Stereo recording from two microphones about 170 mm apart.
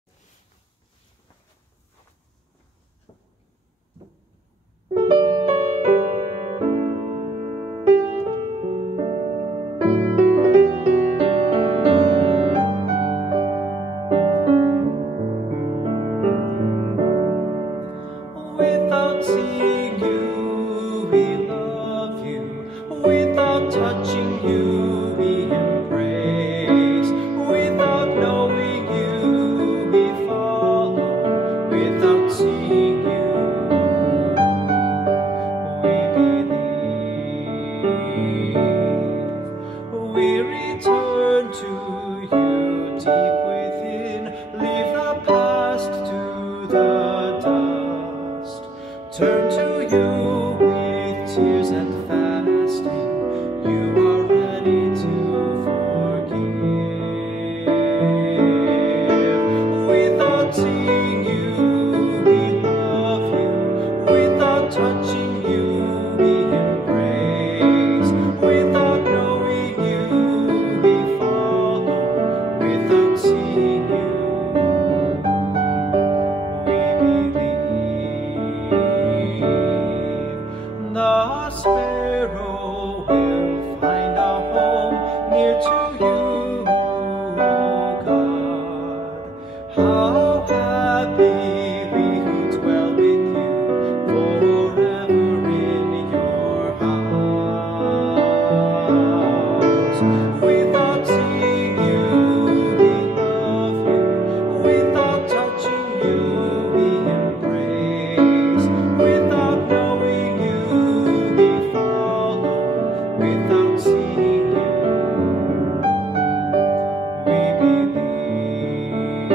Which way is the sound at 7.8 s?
20° right (ahead or behind).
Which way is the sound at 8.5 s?
35° right (ahead or behind).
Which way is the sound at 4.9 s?
25° right (ahead or behind).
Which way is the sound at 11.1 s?
30° right (ahead or behind).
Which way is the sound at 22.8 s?
5° left (ahead or behind).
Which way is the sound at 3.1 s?
30° left (ahead or behind).